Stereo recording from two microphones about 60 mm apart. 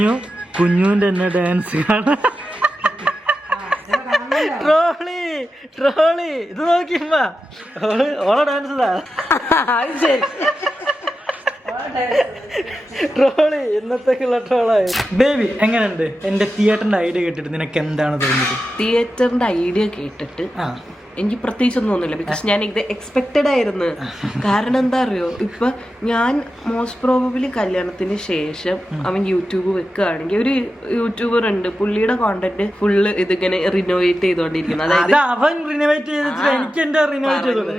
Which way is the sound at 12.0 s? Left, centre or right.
Centre.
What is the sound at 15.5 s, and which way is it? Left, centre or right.
A man's voice, centre.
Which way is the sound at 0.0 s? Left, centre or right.
Centre.